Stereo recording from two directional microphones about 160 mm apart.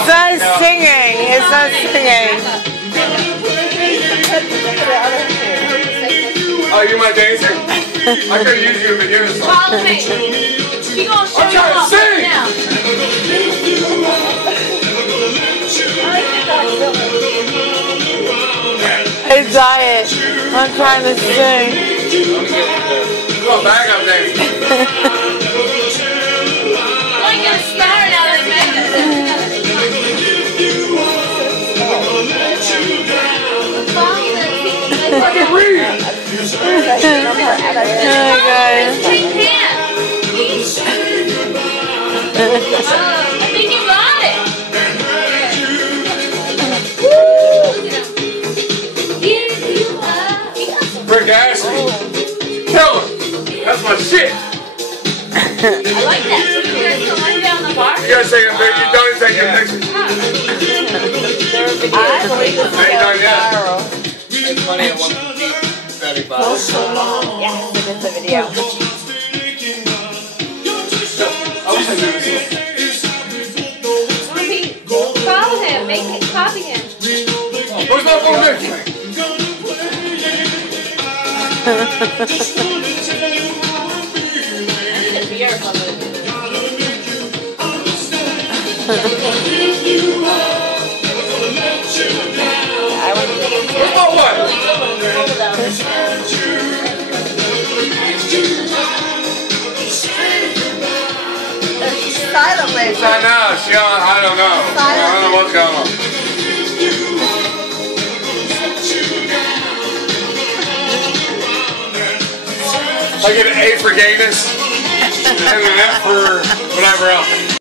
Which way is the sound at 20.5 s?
15° left (ahead or behind).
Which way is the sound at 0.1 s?
10° left (ahead or behind).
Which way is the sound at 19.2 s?
15° left (ahead or behind).